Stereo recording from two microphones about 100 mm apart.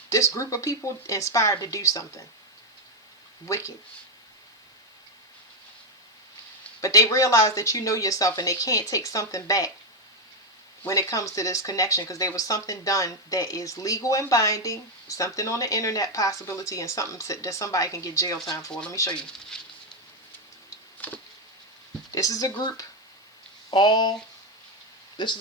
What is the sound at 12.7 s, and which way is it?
Speech, 35° left (ahead or behind).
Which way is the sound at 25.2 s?
50° left (ahead or behind).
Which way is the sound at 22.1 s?
35° left (ahead or behind).